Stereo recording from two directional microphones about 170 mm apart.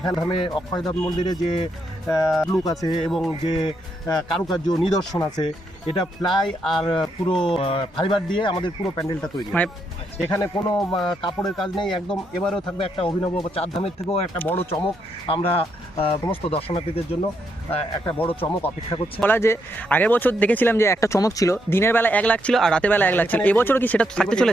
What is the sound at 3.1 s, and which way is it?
Speech, centre (ahead or behind).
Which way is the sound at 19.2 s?
15° left (ahead or behind).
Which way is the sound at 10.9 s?
25° left (ahead or behind).